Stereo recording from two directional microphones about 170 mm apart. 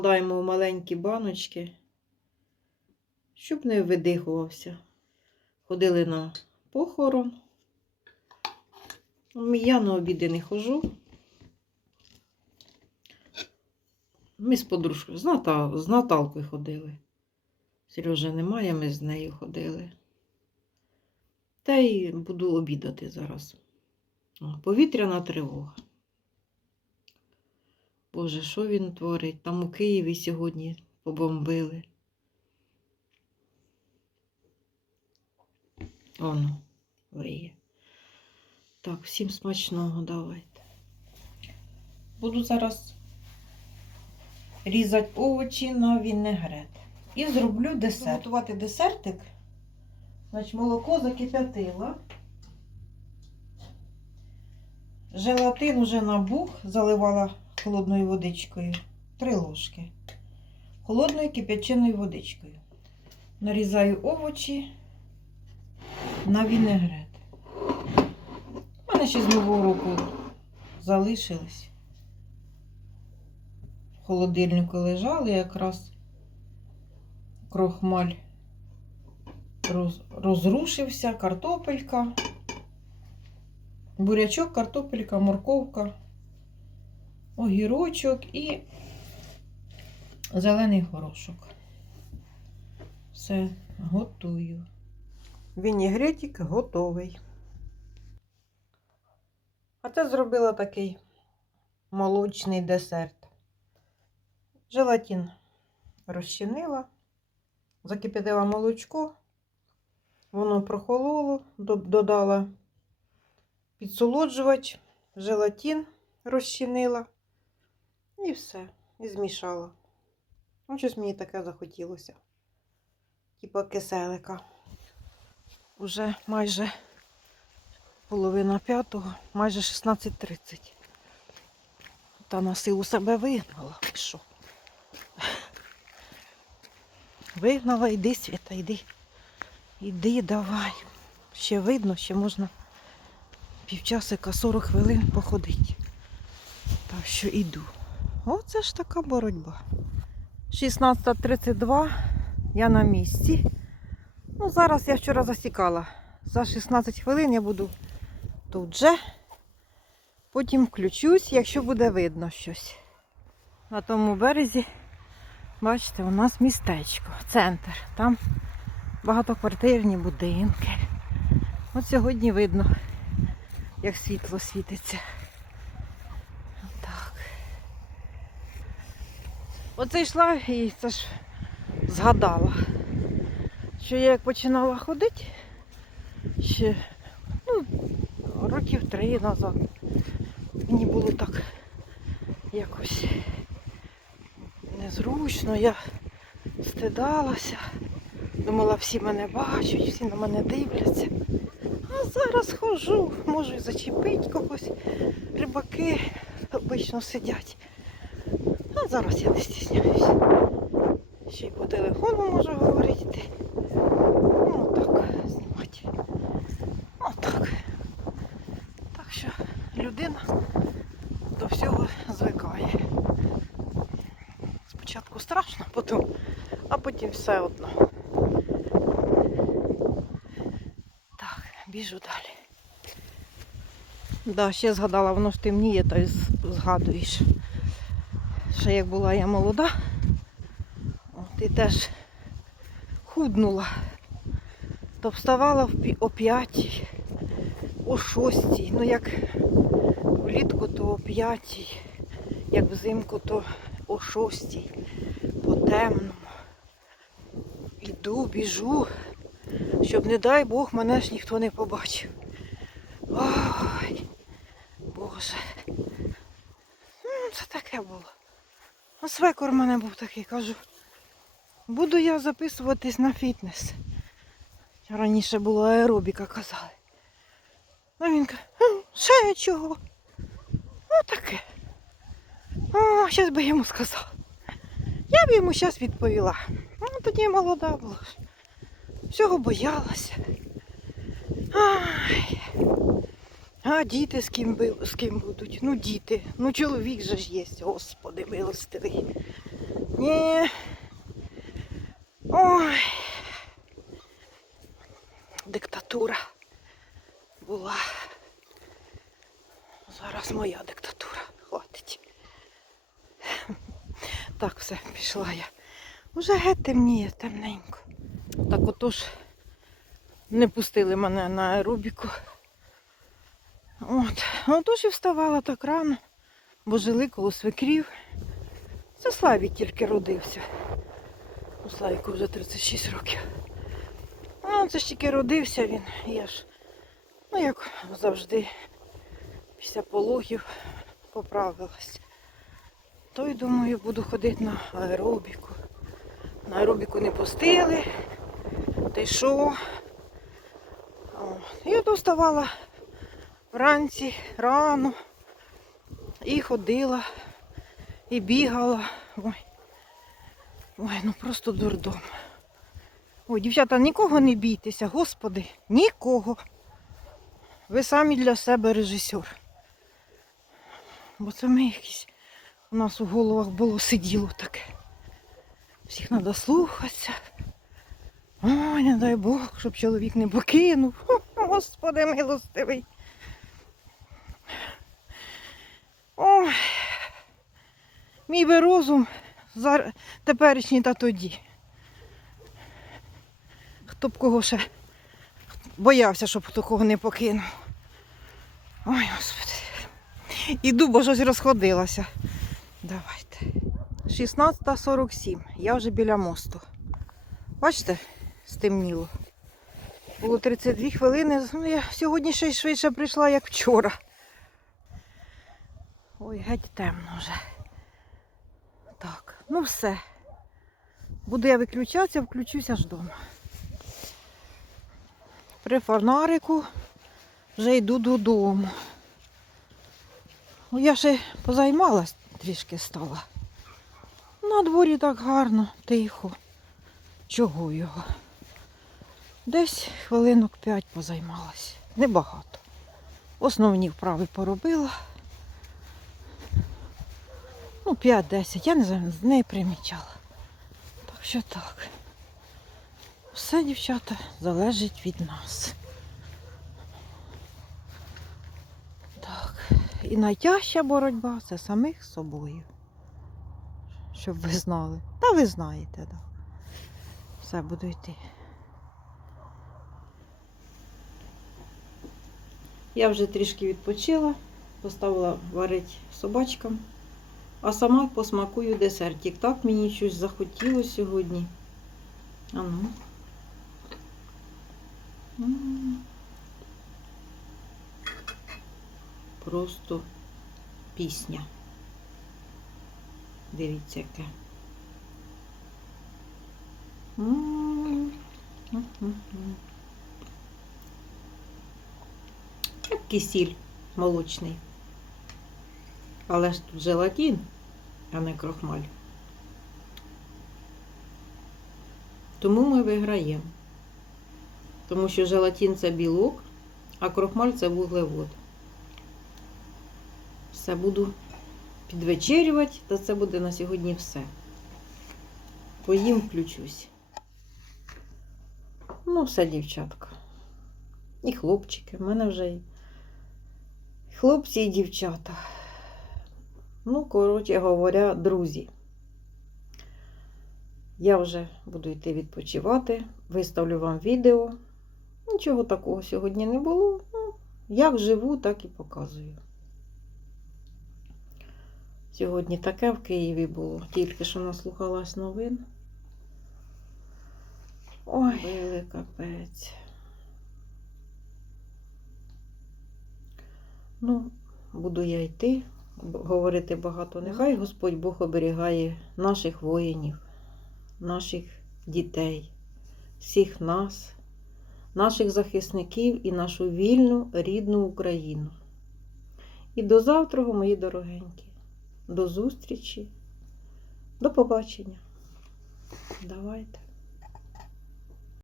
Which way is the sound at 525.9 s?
5° right (ahead or behind).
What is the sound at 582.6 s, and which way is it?
Speech, 5° right (ahead or behind).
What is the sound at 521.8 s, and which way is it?
Speech, 5° right (ahead or behind).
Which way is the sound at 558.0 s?
10° right (ahead or behind).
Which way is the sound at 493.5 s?
Centre (ahead or behind).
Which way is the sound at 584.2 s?
5° right (ahead or behind).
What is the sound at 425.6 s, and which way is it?
Speech, centre (ahead or behind).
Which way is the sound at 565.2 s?
5° right (ahead or behind).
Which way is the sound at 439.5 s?
5° left (ahead or behind).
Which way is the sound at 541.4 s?
10° right (ahead or behind).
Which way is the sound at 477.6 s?
5° right (ahead or behind).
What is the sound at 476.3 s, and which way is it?
Speech, centre (ahead or behind).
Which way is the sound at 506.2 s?
Centre (ahead or behind).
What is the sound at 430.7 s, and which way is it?
Speech, centre (ahead or behind).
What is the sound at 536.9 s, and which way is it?
Speech, 10° right (ahead or behind).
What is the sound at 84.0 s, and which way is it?
Speech, 15° right (ahead or behind).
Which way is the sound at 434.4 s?
Centre (ahead or behind).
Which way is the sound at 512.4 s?
5° right (ahead or behind).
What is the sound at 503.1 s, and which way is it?
Speech, centre (ahead or behind).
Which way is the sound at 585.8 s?
20° left (ahead or behind).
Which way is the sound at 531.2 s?
5° right (ahead or behind).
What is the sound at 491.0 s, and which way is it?
Speech, centre (ahead or behind).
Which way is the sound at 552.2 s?
10° right (ahead or behind).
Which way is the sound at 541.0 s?
10° right (ahead or behind).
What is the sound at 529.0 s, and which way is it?
Speech, 10° right (ahead or behind).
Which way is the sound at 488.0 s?
20° left (ahead or behind).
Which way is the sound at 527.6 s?
20° left (ahead or behind).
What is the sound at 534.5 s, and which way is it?
Speech, 10° right (ahead or behind).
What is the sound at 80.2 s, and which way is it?
Speech, 15° right (ahead or behind).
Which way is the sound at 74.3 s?
15° right (ahead or behind).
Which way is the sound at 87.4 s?
15° right (ahead or behind).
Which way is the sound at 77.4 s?
15° right (ahead or behind).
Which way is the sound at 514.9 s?
Centre (ahead or behind).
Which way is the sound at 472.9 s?
5° right (ahead or behind).